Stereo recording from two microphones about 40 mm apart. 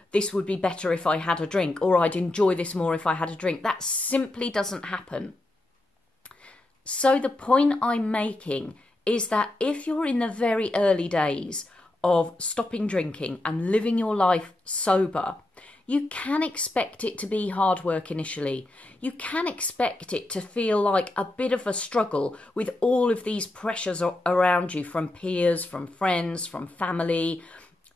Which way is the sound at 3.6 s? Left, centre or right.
Centre.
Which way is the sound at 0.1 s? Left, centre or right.
Left.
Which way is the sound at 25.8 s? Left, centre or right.
Left.